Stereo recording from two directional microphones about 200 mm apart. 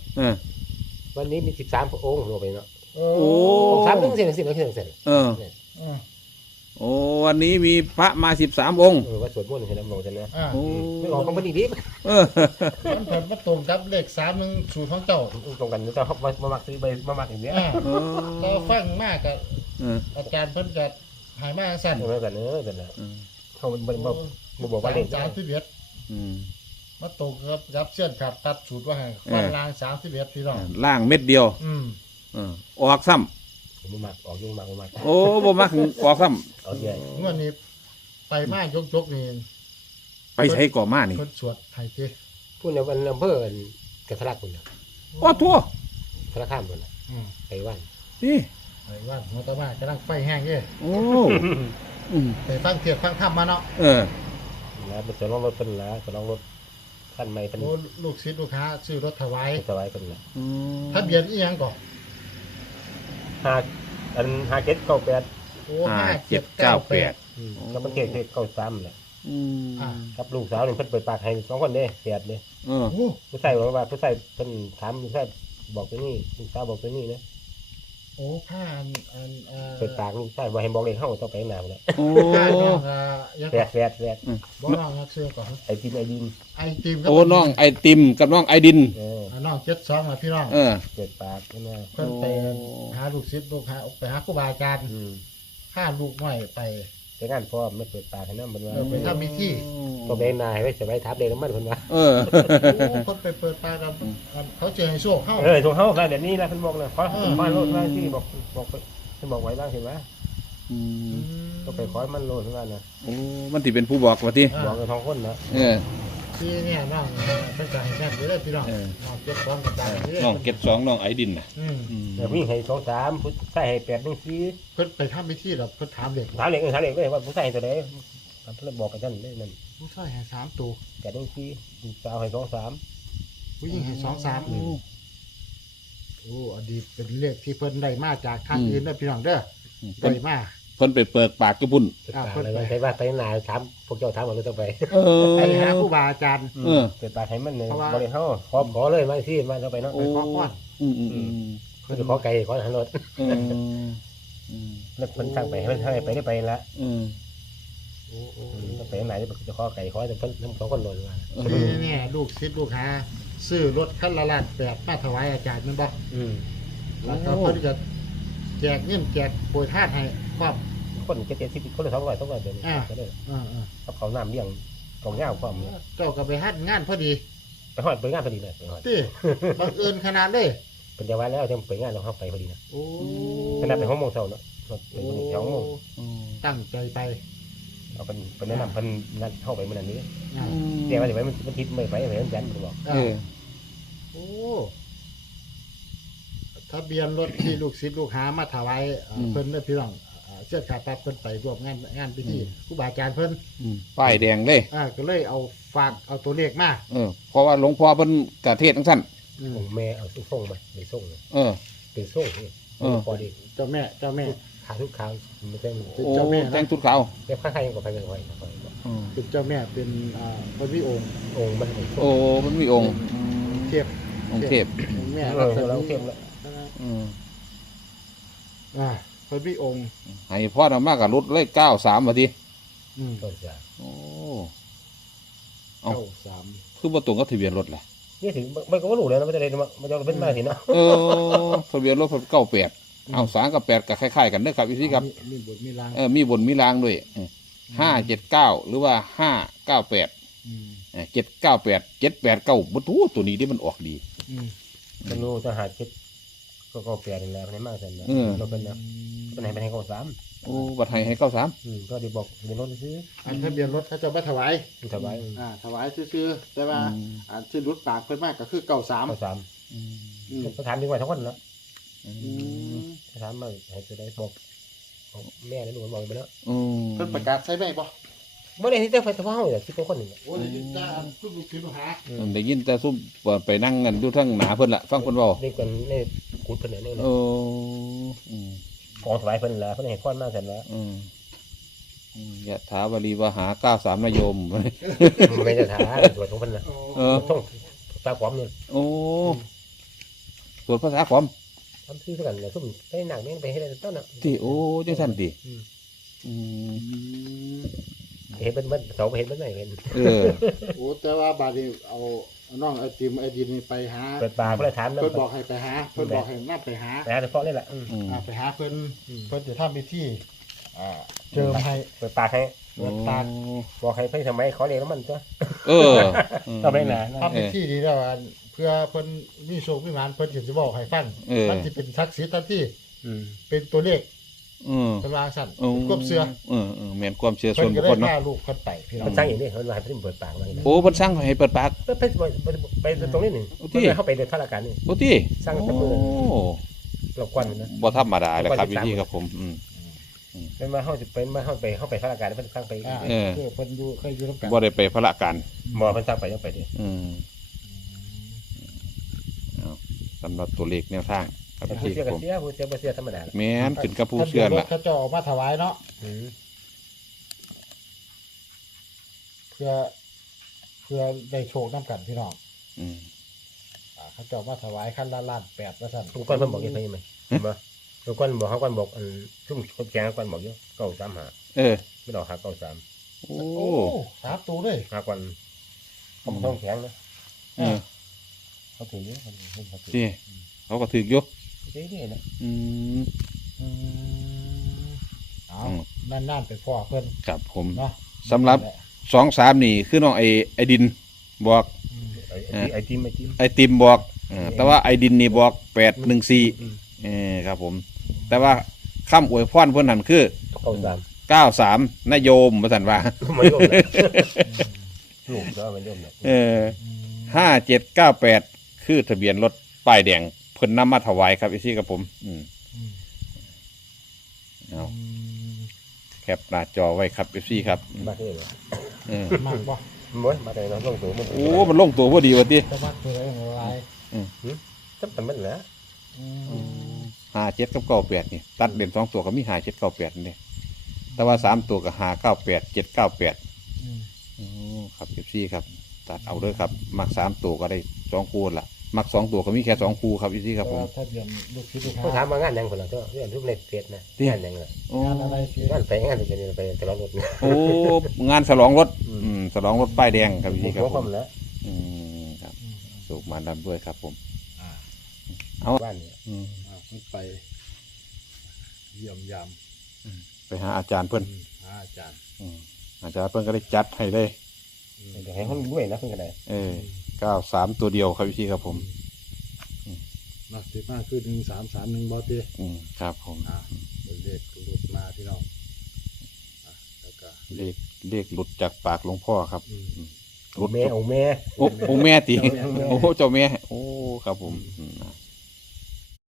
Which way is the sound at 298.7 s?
20° left (ahead or behind).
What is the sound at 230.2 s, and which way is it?
A man's voice, 20° left (ahead or behind).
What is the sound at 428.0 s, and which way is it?
Speech, 15° right (ahead or behind).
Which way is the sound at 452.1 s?
15° right (ahead or behind).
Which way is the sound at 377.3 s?
10° left (ahead or behind).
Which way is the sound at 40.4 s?
10° left (ahead or behind).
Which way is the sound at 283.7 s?
20° left (ahead or behind).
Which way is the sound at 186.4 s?
50° left (ahead or behind).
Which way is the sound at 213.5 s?
50° left (ahead or behind).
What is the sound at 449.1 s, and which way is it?
Speech, 15° left (ahead or behind).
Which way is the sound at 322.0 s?
15° right (ahead or behind).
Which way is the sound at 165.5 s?
50° left (ahead or behind).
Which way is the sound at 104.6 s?
45° left (ahead or behind).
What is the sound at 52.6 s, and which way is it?
Speech, 45° left (ahead or behind).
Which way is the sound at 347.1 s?
10° right (ahead or behind).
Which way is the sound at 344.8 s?
Centre (ahead or behind).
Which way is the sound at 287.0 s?
20° left (ahead or behind).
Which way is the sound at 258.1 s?
20° left (ahead or behind).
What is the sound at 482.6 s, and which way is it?
Speech, 5° left (ahead or behind).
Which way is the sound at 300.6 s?
20° left (ahead or behind).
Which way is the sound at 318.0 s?
40° left (ahead or behind).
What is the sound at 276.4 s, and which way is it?
Speech, 20° left (ahead or behind).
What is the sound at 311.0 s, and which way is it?
Speech, 50° left (ahead or behind).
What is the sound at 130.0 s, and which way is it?
Speech, 50° left (ahead or behind).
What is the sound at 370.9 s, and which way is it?
Speech, 40° left (ahead or behind).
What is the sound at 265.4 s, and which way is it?
Speech, 45° left (ahead or behind).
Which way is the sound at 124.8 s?
55° left (ahead or behind).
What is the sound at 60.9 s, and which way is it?
Speech, 45° left (ahead or behind).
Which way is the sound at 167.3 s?
50° left (ahead or behind).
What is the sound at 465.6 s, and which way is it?
Speech, 15° left (ahead or behind).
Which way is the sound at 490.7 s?
Centre (ahead or behind).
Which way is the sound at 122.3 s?
Centre (ahead or behind).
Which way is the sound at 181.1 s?
5° left (ahead or behind).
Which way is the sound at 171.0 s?
5° left (ahead or behind).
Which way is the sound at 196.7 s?
55° left (ahead or behind).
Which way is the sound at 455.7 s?
15° right (ahead or behind).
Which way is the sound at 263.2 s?
50° left (ahead or behind).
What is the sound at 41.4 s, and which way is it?
Speech, 50° left (ahead or behind).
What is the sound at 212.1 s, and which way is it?
Speech, 35° left (ahead or behind).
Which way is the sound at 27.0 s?
45° left (ahead or behind).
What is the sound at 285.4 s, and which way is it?
Speech, 5° left (ahead or behind).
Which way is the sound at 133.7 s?
50° left (ahead or behind).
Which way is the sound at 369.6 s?
45° left (ahead or behind).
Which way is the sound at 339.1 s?
10° right (ahead or behind).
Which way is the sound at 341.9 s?
15° right (ahead or behind).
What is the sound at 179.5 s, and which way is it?
Speech, 50° left (ahead or behind).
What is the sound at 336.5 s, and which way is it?
Speech, 5° left (ahead or behind).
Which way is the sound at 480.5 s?
55° left (ahead or behind).